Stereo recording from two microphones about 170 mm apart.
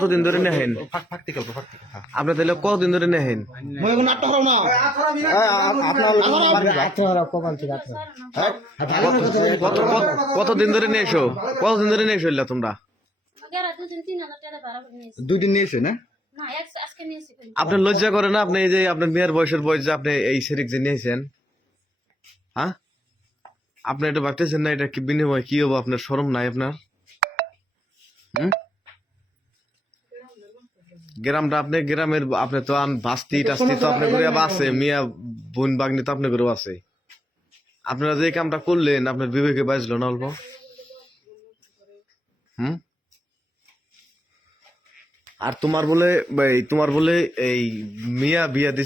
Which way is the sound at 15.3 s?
40° left (ahead or behind).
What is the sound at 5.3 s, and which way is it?
A man's voice, 20° left (ahead or behind).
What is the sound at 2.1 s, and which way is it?
A man's voice, 5° right (ahead or behind).